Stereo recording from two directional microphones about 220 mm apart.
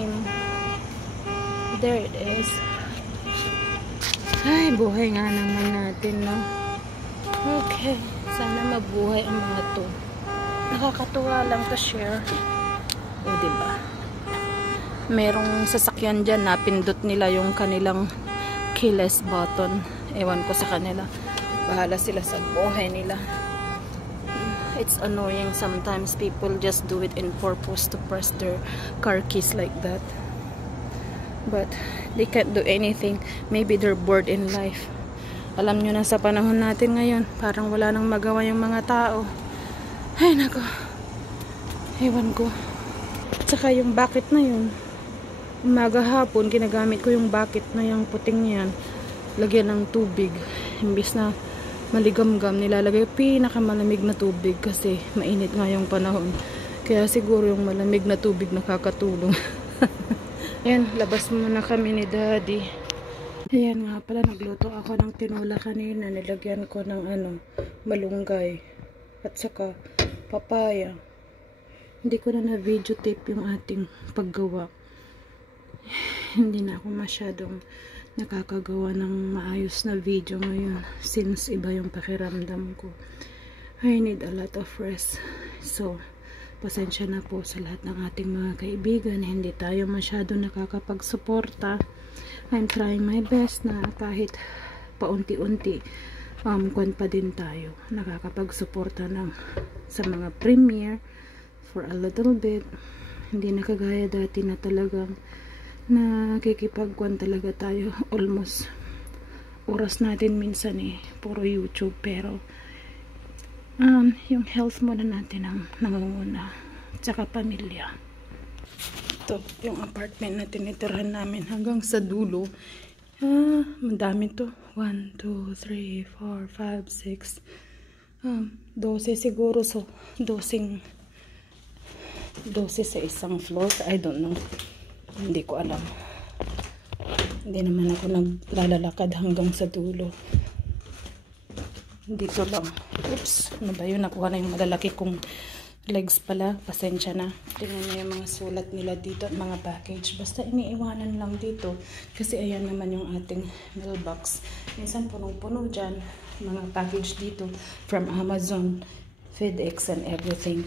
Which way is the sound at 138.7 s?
30° right (ahead or behind).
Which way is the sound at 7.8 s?
15° right (ahead or behind).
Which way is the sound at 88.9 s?
15° right (ahead or behind).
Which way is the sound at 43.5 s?
5° left (ahead or behind).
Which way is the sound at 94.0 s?
10° right (ahead or behind).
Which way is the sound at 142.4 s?
10° right (ahead or behind).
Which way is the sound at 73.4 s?
20° right (ahead or behind).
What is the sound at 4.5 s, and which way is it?
Speech, 5° right (ahead or behind).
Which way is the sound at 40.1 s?
Centre (ahead or behind).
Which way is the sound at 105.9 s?
10° right (ahead or behind).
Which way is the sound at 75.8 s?
55° right (ahead or behind).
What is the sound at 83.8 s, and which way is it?
Speech, 50° right (ahead or behind).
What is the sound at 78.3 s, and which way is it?
Speech, 20° right (ahead or behind).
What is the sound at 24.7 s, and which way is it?
A woman's voice, 5° left (ahead or behind).